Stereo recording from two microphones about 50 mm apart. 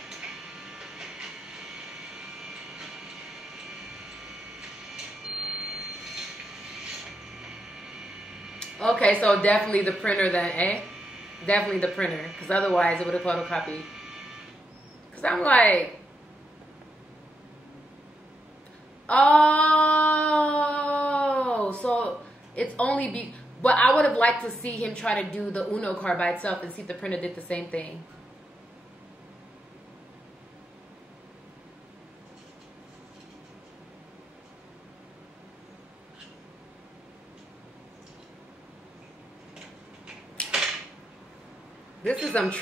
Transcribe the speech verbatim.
Okay, so definitely the printer then, eh? Definitely the printer, because otherwise it would have photocopied. Because I'm like, oh, so it's only be, but I would have liked to see him try to do the Uno card by itself and see if the printer did the same thing. This is some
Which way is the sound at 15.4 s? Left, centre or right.
Left.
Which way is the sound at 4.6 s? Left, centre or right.
Centre.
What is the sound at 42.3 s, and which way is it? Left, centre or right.
A woman's voice, left.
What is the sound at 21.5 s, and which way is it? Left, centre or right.
A woman's voice, left.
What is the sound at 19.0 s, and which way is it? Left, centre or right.
Female singing, left.